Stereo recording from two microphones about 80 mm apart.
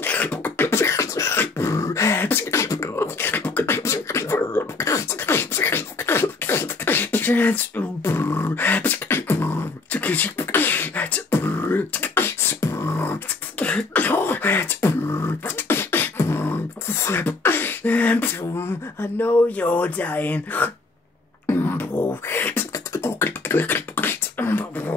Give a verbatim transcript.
I know you're dying.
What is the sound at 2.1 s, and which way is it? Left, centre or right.
Beatboxing, left.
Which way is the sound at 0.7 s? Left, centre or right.
Left.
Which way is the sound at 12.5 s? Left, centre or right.
Left.